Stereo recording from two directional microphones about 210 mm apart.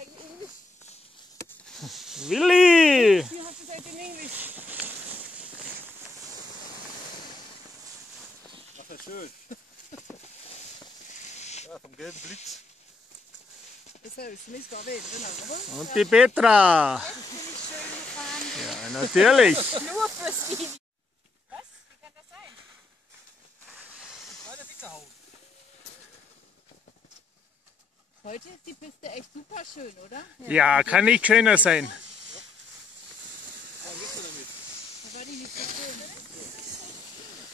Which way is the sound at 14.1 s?
40° left (ahead or behind).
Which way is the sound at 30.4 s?
5° right (ahead or behind).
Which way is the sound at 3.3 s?
25° right (ahead or behind).